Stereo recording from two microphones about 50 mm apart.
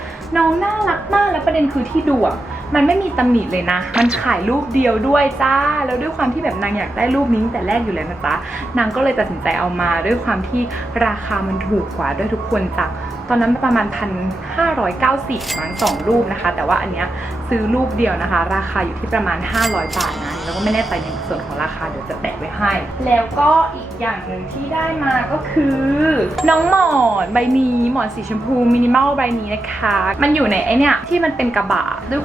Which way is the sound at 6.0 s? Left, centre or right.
Right.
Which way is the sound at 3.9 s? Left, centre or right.
Centre.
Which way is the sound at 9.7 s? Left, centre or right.
Centre.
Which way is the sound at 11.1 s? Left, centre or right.
Centre.